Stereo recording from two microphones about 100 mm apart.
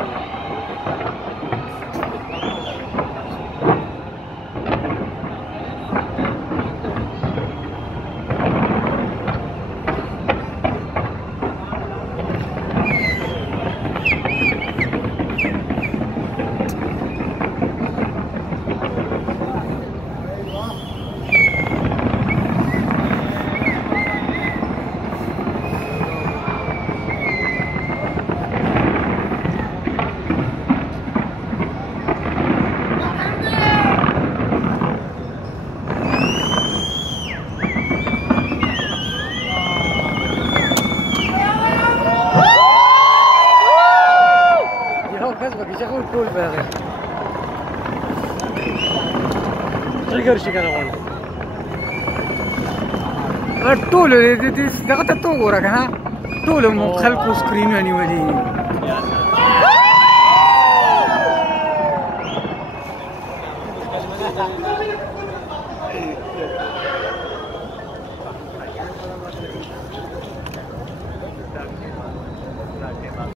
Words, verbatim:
ट्रिगर शिकार طول دقت الطور كنا طول خلقوا سكرين يعني ولي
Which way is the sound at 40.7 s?
80° right.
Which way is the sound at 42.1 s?
60° left (ahead or behind).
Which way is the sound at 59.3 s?
70° left (ahead or behind).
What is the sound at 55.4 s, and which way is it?
Speech, 10° left (ahead or behind).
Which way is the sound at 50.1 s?
Centre (ahead or behind).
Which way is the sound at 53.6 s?
15° left (ahead or behind).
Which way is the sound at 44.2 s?
Centre (ahead or behind).